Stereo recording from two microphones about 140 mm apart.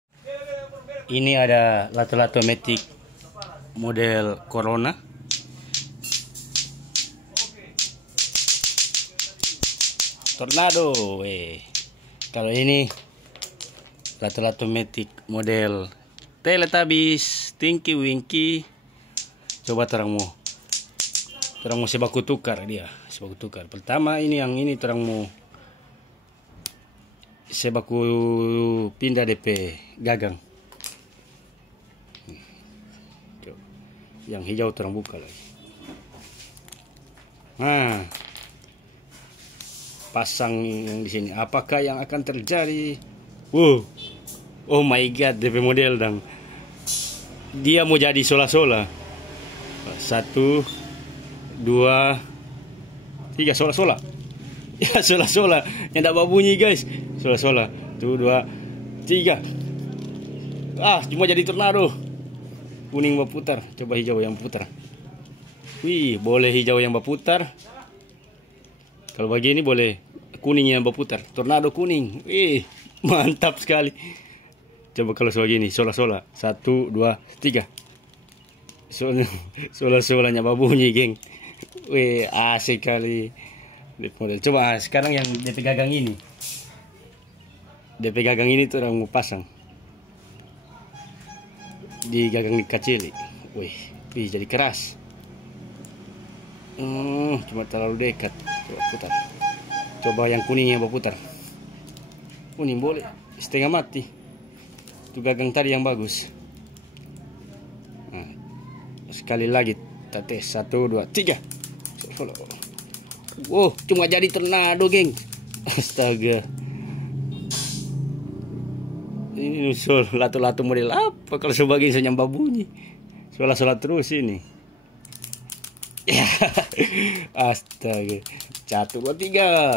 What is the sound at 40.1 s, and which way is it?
A man's voice, 65° left (ahead or behind).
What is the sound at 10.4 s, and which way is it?
Speech, 45° left (ahead or behind).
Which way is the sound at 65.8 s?
55° left (ahead or behind).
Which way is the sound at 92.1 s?
80° left.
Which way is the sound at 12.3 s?
60° left (ahead or behind).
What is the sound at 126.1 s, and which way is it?
Speech, 90° left.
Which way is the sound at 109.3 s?
65° left (ahead or behind).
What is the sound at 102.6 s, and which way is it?
Speech, 70° left (ahead or behind).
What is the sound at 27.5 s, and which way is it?
Speech, 65° left (ahead or behind).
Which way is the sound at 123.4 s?
85° left.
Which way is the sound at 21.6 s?
55° left (ahead or behind).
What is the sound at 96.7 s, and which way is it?
Speech, 65° left (ahead or behind).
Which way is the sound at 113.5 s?
80° left.